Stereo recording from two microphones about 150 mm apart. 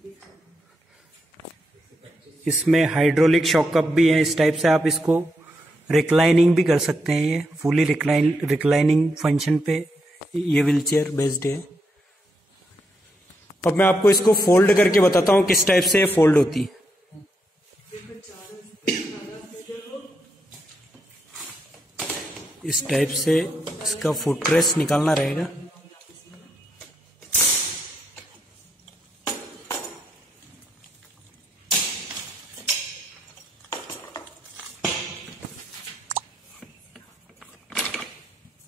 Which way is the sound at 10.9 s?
15° left (ahead or behind).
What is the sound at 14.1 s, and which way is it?
Speech, 25° left (ahead or behind).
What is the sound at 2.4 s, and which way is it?
Speech, 5° right (ahead or behind).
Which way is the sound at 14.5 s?
15° left (ahead or behind).